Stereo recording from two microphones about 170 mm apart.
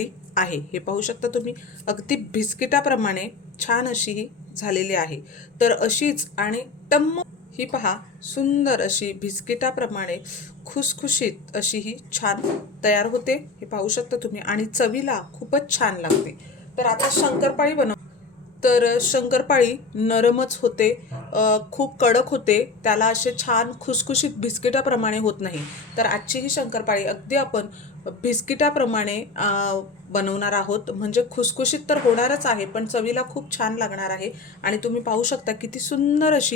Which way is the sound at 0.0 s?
50° left (ahead or behind).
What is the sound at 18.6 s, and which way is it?
Speech, 50° left (ahead or behind).